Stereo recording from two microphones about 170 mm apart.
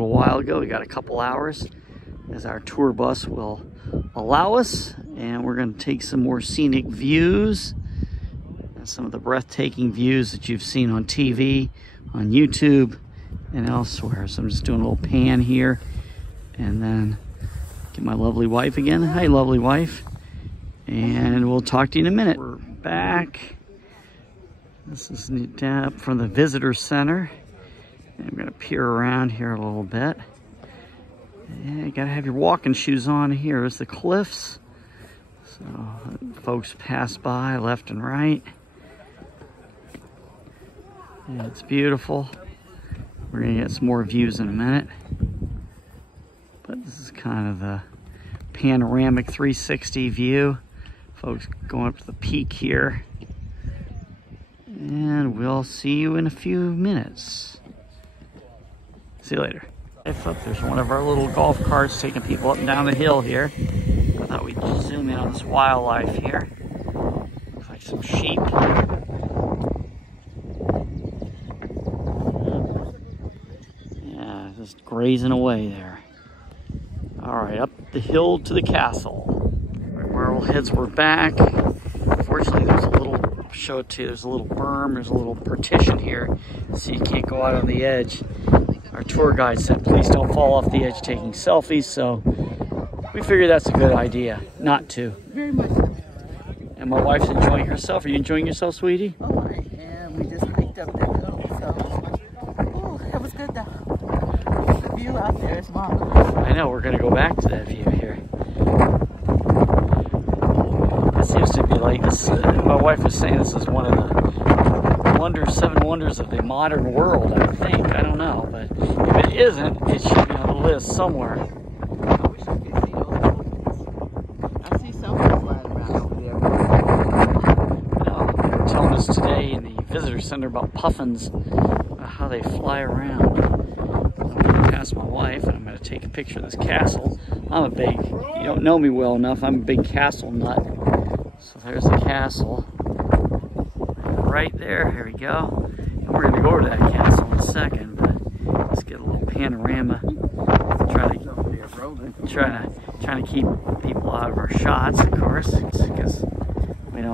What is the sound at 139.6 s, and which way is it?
Speech, 70° left (ahead or behind).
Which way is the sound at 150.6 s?
30° right (ahead or behind).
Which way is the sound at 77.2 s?
5° left (ahead or behind).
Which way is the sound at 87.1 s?
10° left (ahead or behind).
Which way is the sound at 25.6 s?
15° left (ahead or behind).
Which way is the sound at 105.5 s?
20° left (ahead or behind).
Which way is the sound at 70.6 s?
10° left (ahead or behind).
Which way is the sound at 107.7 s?
Centre (ahead or behind).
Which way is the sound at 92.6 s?
Centre (ahead or behind).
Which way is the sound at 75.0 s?
Centre (ahead or behind).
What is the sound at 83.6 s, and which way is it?
Speech, 10° left (ahead or behind).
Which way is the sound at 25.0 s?
65° left (ahead or behind).